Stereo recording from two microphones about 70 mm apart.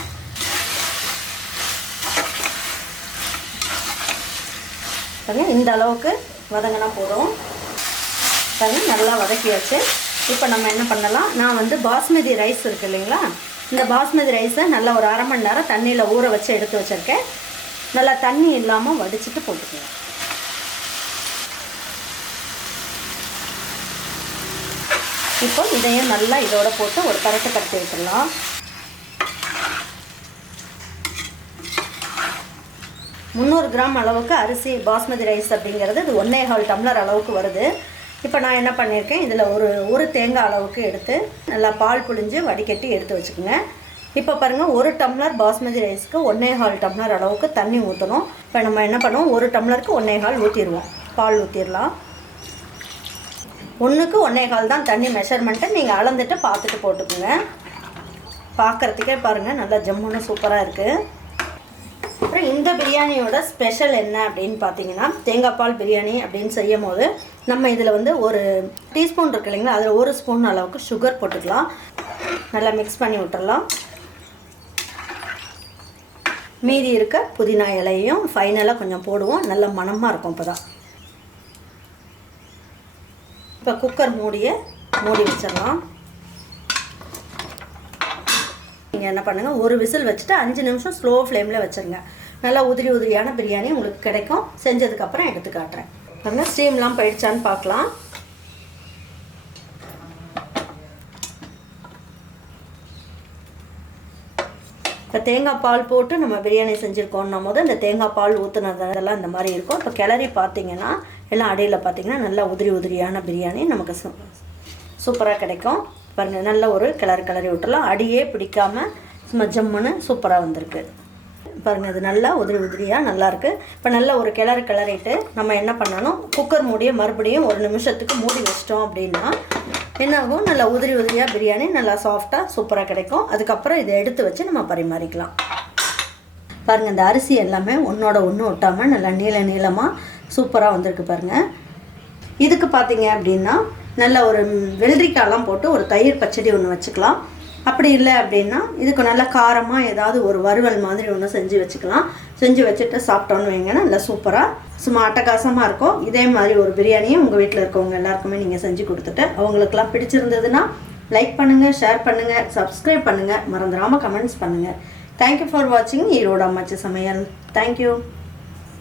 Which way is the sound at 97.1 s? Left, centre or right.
Right.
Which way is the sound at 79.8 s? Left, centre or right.
Left.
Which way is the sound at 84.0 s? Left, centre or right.
Right.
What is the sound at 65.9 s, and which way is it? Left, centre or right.
A woman's voice, right.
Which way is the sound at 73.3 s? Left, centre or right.
Left.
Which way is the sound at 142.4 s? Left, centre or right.
Left.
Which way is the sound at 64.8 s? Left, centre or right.
Left.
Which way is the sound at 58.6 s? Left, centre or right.
Right.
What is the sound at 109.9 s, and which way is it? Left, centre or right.
A woman's voice, right.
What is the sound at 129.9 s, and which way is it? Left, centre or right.
Speech, right.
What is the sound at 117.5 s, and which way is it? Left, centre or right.
A woman's voice, right.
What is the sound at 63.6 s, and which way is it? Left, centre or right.
A woman's voice, right.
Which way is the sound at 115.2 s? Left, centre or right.
Left.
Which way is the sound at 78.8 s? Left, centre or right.
Left.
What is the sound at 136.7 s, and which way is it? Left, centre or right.
A woman's voice, left.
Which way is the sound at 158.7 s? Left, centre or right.
Left.